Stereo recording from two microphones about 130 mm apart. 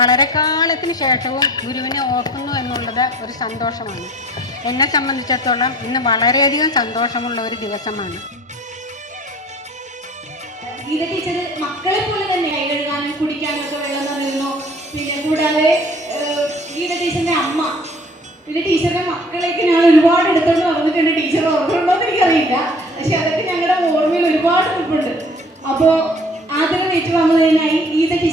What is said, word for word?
വളരെക്കാലത്തിന് ശേഷവും ഗുരുവിനെ ഓർക്കുന്നു എന്നുള്ളത് ഒരു സന്തോഷമാണ്. എന്നെ സംബന്ധിച്ചിടത്തോളം ഇന്ന് വളരെയധികം സന്തോഷമുള്ള ഒരു ദിവസമാണ്. ഗീത ടീച്ചർ മക്കളെ പോലെ തന്നെ എഴുതാനും കുടിക്കാനും ഒക്കെ വെള്ളം തന്നിരുന്നു. പിന്നെ കൂടാതെ ഗീത ടീച്ചറിന്റെ അമ്മ, പിന്നെ ടീച്ചറുടെ മക്കളേക്ക് ഞാൻ ഒരുപാട് എടുത്തോണ്ട് വന്നിട്ടുണ്ട്. ടീച്ചർ ഓർമ്മയുണ്ടോ എന്ന് എനിക്കറിയില്ല, പക്ഷെ അതൊക്കെ ഞങ്ങളുടെ ഓർമ്മയിൽ ഒരുപാട് ഉണ്ട്. അപ്പോൾ ആദരവ് ഏറ്റുവാങ്ങുന്നതിനായി ഗീത ടീച്ചർ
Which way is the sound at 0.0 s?
30° left (ahead or behind).